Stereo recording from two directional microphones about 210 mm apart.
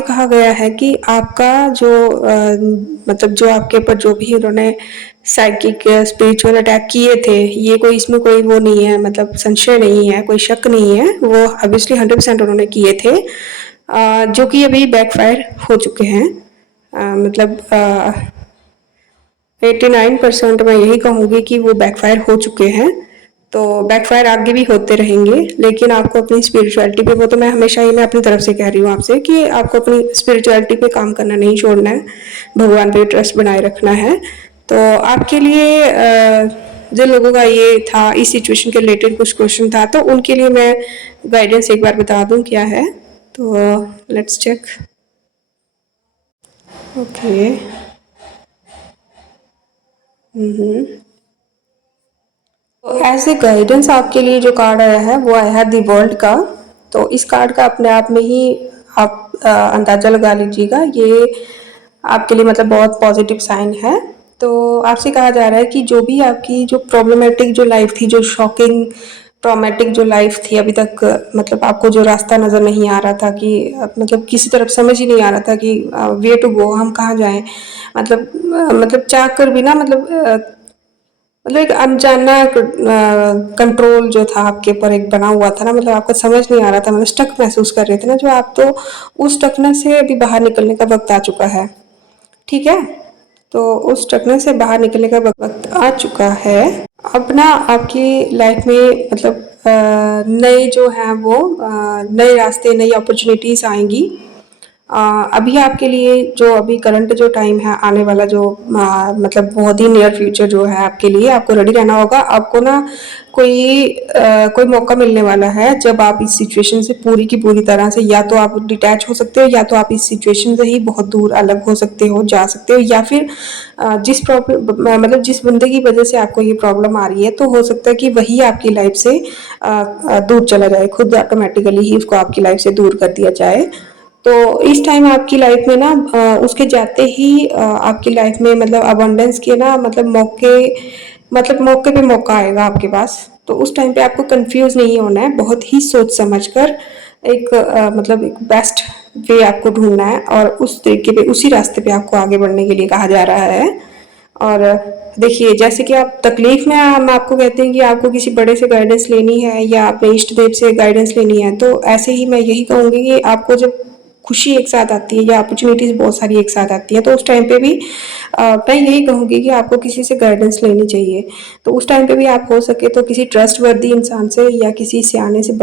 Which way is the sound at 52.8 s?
35° right (ahead or behind).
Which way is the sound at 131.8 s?
25° right (ahead or behind).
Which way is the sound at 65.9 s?
25° right (ahead or behind).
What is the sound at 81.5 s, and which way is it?
A woman's voice, 25° right (ahead or behind).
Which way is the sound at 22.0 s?
45° right (ahead or behind).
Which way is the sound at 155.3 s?
30° right (ahead or behind).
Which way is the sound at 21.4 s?
40° right (ahead or behind).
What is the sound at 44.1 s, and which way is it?
Speech, 45° right (ahead or behind).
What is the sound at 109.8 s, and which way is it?
Speech, 25° right (ahead or behind).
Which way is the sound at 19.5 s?
50° right (ahead or behind).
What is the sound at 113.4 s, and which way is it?
Speech, 25° right (ahead or behind).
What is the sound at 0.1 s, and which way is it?
A woman's voice, 45° right (ahead or behind).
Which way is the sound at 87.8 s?
25° right (ahead or behind).